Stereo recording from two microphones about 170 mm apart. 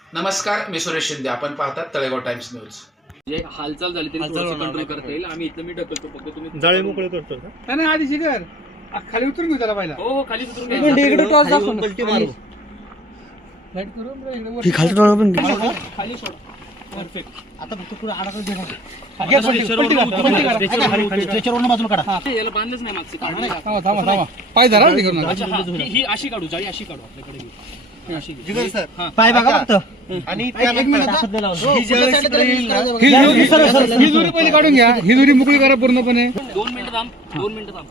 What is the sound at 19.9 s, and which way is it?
Speech, 35° right (ahead or behind).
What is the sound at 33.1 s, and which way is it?
Speech, 20° left (ahead or behind).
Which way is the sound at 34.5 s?
60° right (ahead or behind).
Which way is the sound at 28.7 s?
25° left (ahead or behind).